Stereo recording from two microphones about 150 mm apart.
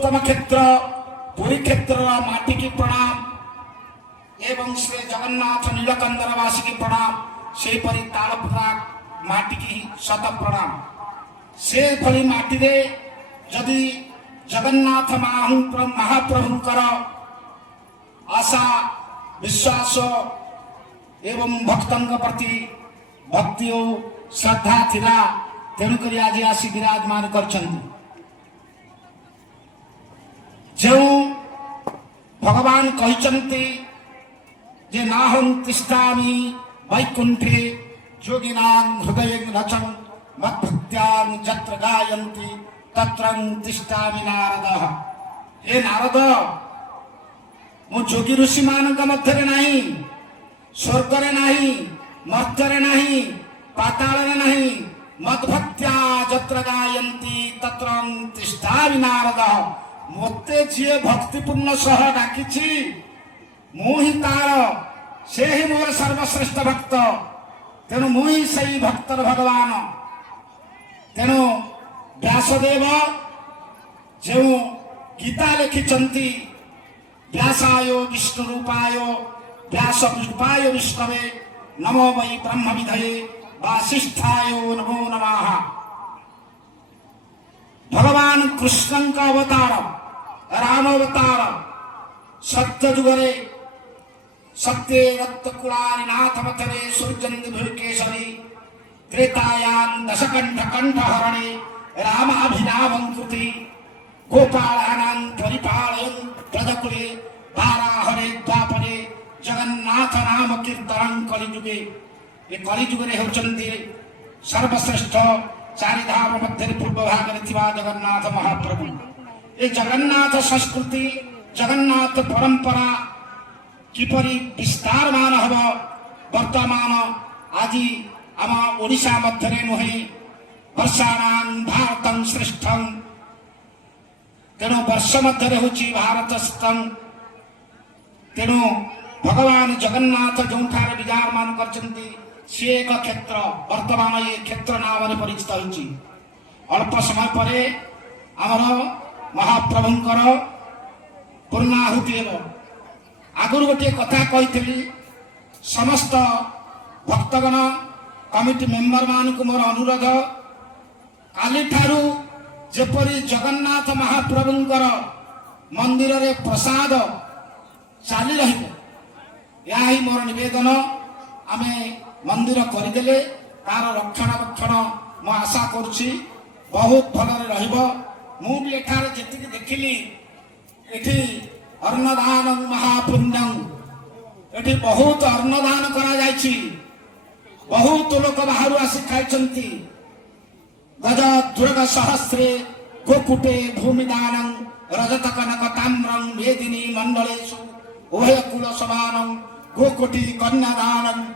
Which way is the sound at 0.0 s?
40° left (ahead or behind).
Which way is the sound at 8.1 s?
40° left (ahead or behind).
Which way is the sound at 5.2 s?
40° left (ahead or behind).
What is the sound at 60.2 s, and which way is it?
Music, 40° left (ahead or behind).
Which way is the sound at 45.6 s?
40° left (ahead or behind).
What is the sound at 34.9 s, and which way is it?
A man's voice, 40° left (ahead or behind).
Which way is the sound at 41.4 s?
40° left (ahead or behind).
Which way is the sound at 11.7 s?
40° left (ahead or behind).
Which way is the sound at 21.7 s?
40° left (ahead or behind).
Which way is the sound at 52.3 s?
40° left (ahead or behind).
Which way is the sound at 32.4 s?
35° left (ahead or behind).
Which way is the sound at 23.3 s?
40° left (ahead or behind).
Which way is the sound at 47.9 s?
40° left (ahead or behind).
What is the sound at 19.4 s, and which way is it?
Music, 40° left (ahead or behind).